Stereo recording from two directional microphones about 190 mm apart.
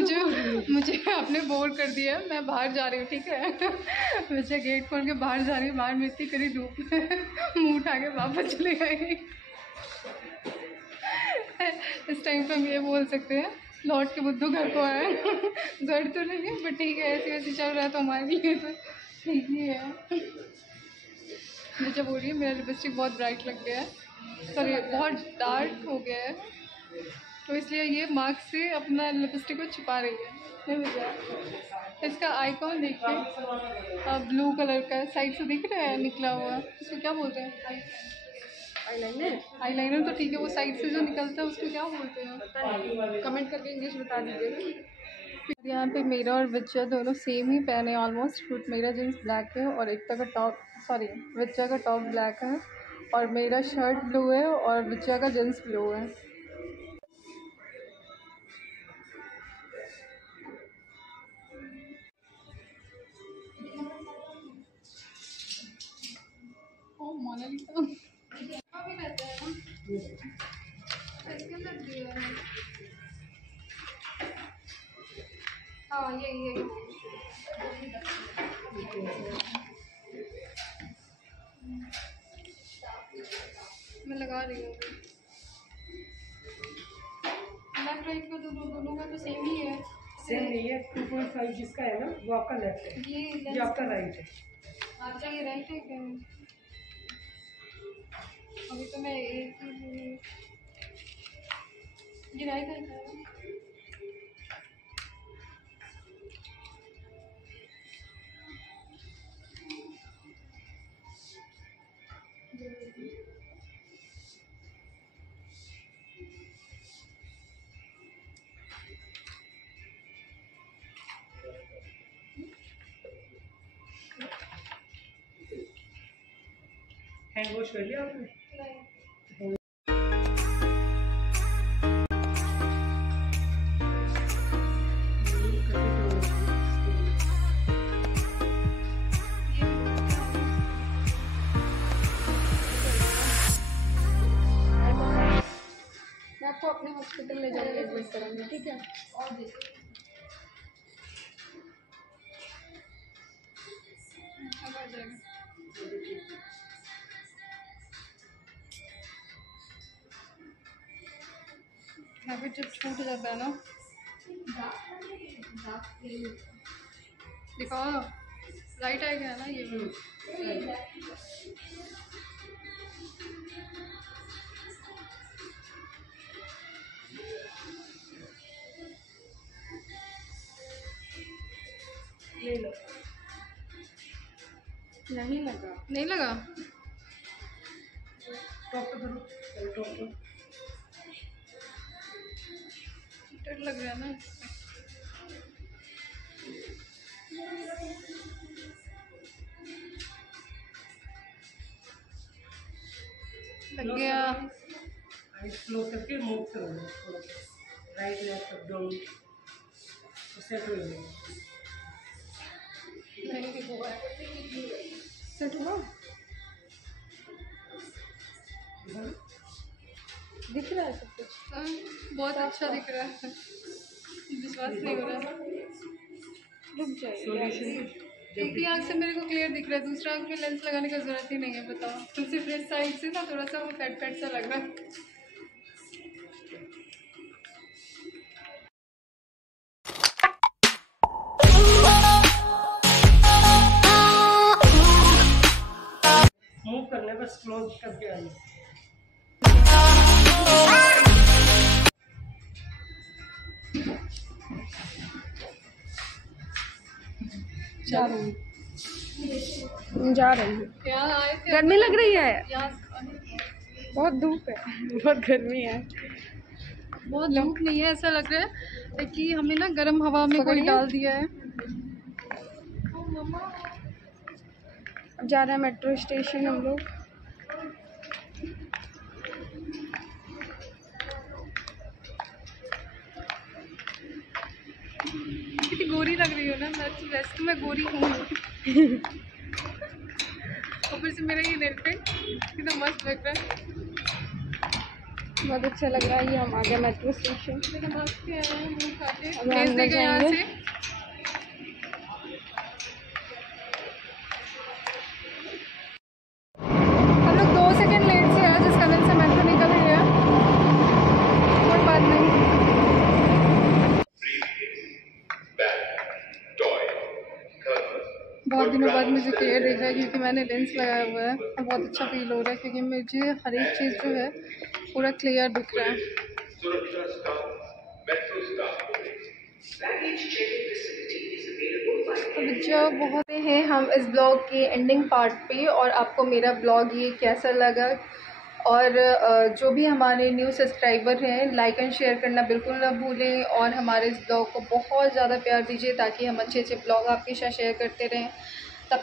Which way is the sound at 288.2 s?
Centre (ahead or behind).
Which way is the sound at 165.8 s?
Centre (ahead or behind).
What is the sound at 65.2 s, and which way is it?
Music, centre (ahead or behind).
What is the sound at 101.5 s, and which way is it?
Music, centre (ahead or behind).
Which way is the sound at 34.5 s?
10° left (ahead or behind).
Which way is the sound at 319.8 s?
10° left (ahead or behind).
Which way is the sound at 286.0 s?
5° left (ahead or behind).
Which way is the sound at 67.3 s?
Centre (ahead or behind).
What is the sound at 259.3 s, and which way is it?
A woman's voice, centre (ahead or behind).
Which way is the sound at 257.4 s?
Centre (ahead or behind).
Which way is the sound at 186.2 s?
Centre (ahead or behind).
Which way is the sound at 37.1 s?
10° left (ahead or behind).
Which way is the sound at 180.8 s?
15° left (ahead or behind).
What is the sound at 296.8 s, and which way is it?
Speech, 35° right (ahead or behind).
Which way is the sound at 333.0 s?
15° left (ahead or behind).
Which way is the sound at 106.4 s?
Centre (ahead or behind).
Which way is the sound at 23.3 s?
Centre (ahead or behind).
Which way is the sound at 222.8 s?
20° right (ahead or behind).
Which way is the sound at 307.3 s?
Centre (ahead or behind).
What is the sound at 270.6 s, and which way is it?
A woman's voice, 10° right (ahead or behind).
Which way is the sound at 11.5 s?
5° left (ahead or behind).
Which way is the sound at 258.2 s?
Centre (ahead or behind).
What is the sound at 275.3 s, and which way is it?
A woman's voice, 15° right (ahead or behind).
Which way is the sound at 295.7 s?
20° right (ahead or behind).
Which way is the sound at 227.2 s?
Centre (ahead or behind).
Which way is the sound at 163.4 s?
Centre (ahead or behind).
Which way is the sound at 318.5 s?
10° left (ahead or behind).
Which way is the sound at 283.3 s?
5° left (ahead or behind).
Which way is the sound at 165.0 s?
Centre (ahead or behind).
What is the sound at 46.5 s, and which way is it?
A woman's voice, 20° left (ahead or behind).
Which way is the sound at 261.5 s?
Centre (ahead or behind).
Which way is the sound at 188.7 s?
15° left (ahead or behind).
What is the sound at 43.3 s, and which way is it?
A woman's voice, 20° left (ahead or behind).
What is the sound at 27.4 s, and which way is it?
A woman's voice, centre (ahead or behind).